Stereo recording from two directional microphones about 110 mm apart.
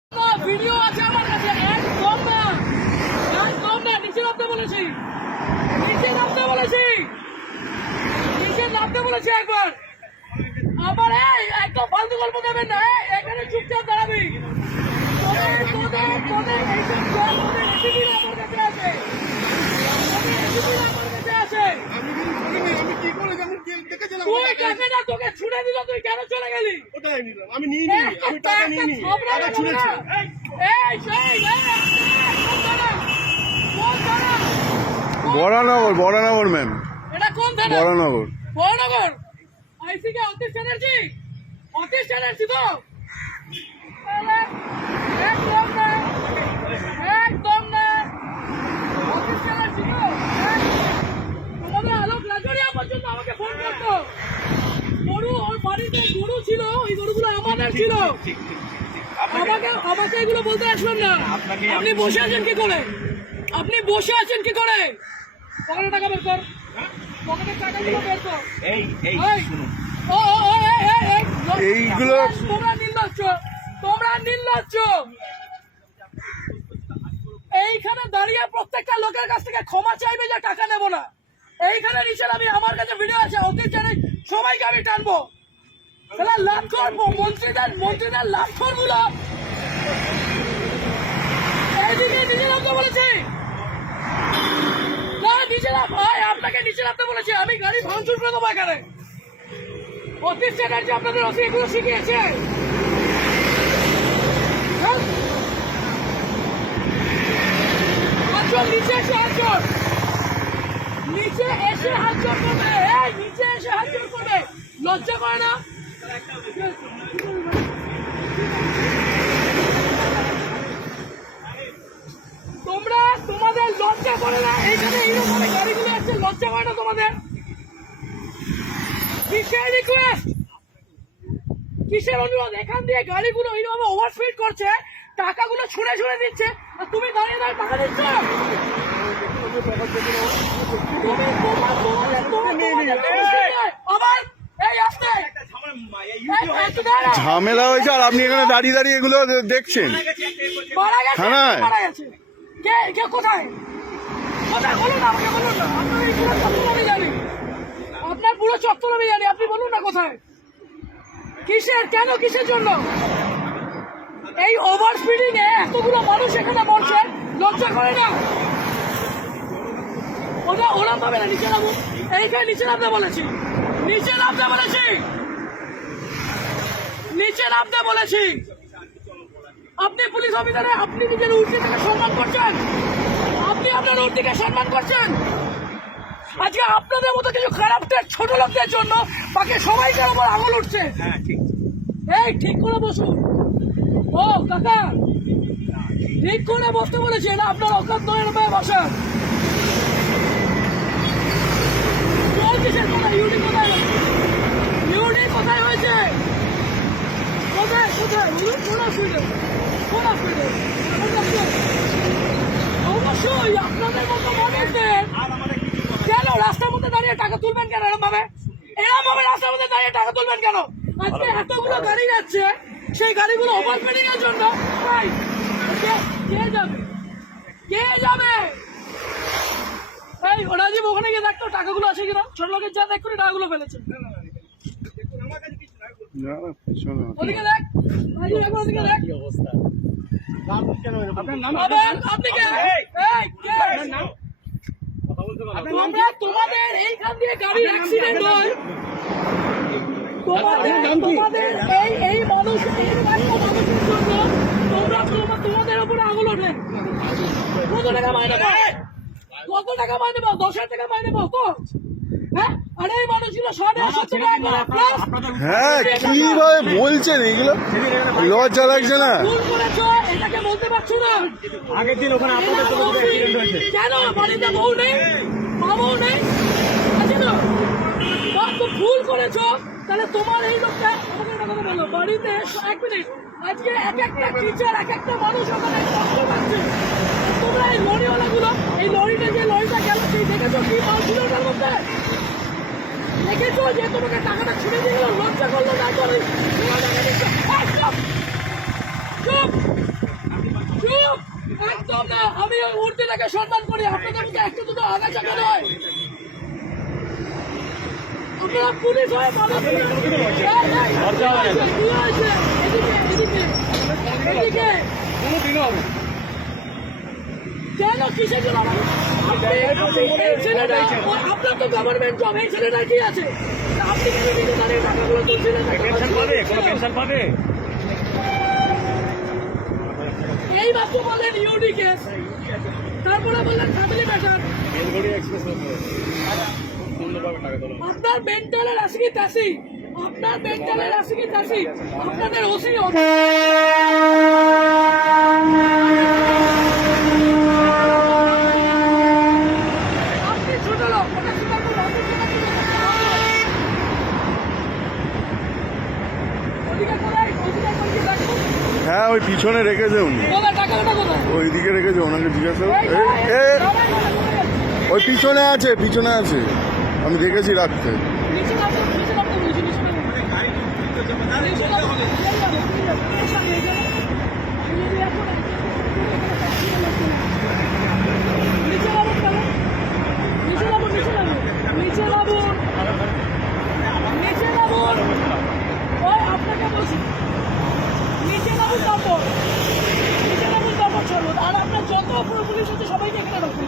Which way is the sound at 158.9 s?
30° left (ahead or behind).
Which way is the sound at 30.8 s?
40° left (ahead or behind).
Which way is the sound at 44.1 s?
25° left (ahead or behind).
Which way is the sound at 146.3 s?
35° left (ahead or behind).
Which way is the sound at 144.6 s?
40° left (ahead or behind).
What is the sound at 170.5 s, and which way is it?
A man's voice, 35° left (ahead or behind).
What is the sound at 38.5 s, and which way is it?
Speech, 45° left (ahead or behind).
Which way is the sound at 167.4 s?
35° left (ahead or behind).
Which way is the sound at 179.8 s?
35° left (ahead or behind).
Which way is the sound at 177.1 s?
35° left (ahead or behind).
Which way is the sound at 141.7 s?
50° right (ahead or behind).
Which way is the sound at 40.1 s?
40° left (ahead or behind).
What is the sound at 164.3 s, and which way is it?
A man's voice, 30° left (ahead or behind).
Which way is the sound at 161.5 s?
35° left (ahead or behind).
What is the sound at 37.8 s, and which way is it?
Speech, 35° left (ahead or behind).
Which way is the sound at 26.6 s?
40° left (ahead or behind).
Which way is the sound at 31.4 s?
Centre (ahead or behind).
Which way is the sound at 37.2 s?
50° left (ahead or behind).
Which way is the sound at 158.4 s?
45° left (ahead or behind).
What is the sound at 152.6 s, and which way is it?
Speech, 40° left (ahead or behind).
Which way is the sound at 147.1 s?
10° left (ahead or behind).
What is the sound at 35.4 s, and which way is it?
Speech, 20° left (ahead or behind).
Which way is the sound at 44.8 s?
Centre (ahead or behind).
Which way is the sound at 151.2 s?
10° left (ahead or behind).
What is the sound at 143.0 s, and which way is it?
Speech, 40° left (ahead or behind).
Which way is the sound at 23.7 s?
40° left (ahead or behind).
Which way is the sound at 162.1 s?
35° left (ahead or behind).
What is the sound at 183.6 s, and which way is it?
Speech, 40° left (ahead or behind).